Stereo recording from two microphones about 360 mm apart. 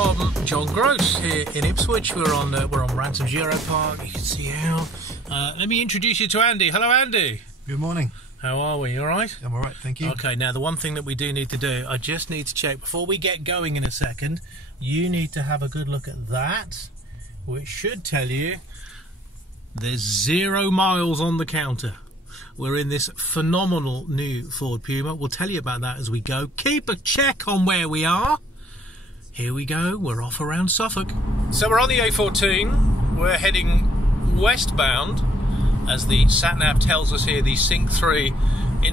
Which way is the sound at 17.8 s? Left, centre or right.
Right.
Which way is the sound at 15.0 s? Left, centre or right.
Right.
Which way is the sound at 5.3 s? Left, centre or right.
Centre.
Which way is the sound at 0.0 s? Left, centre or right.
Centre.